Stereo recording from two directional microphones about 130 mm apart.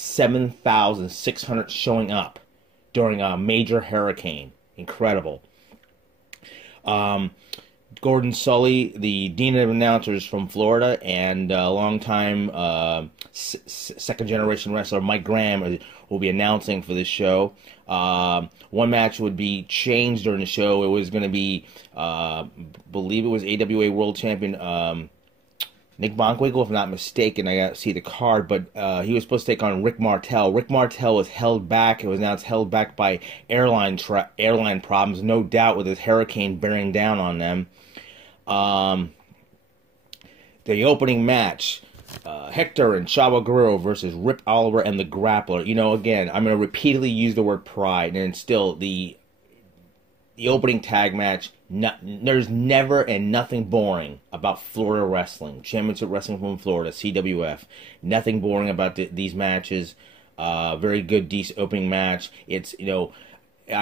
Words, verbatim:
seven thousand six hundred showing up during a major hurricane. Incredible. Um, Gordon Sully, the Dean of Announcers from Florida, and a uh, longtime uh, second-generation wrestler Mike Graham will be announcing for this show. Uh, one match would be changed during the show. It was going to be, uh, believe it was A W A World Champion um, Nick Bonkwiggle, if I'm not mistaken. I got to see the card, but uh, he was supposed to take on Rick Martel. Rick Martel was held back. It was announced held back by airline tra airline problems, no doubt, with this hurricane bearing down on them. Um, the opening match, uh, Hector and Chavo Guerrero versus Rip Oliver and the Grappler. You know, again, I'm going to repeatedly use the word pride, and still the the opening tag match. No, there's never and nothing boring about Florida wrestling. Championship Wrestling from Florida, C W F. Nothing boring about the, these matches. Uh, very good, decent opening match. It's, you know,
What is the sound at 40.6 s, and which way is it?
Speech, 45° right (ahead or behind).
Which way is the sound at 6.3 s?
45° right (ahead or behind).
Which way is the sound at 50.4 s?
45° right (ahead or behind).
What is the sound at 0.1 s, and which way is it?
Speech, 35° right (ahead or behind).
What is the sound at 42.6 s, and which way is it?
Speech, 50° right (ahead or behind).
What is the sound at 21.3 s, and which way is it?
Speech, 40° right (ahead or behind).